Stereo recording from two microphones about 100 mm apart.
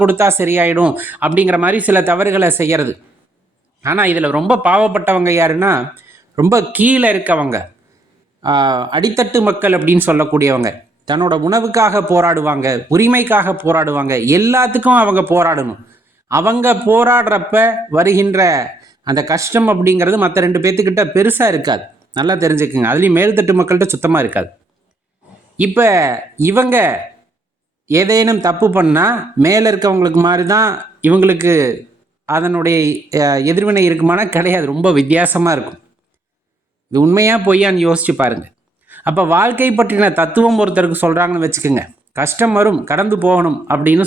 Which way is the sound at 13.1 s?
20° right (ahead or behind).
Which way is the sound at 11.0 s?
45° right (ahead or behind).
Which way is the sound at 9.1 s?
25° right (ahead or behind).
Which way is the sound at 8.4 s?
45° right (ahead or behind).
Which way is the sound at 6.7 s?
15° right (ahead or behind).